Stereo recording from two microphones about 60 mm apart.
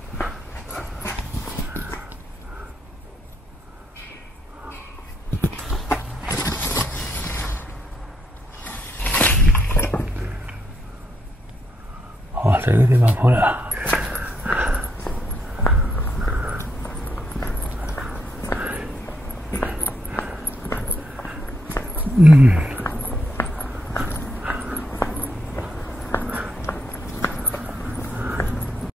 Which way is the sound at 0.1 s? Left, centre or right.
Centre.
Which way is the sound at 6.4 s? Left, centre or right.
Left.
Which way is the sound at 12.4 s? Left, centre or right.
Right.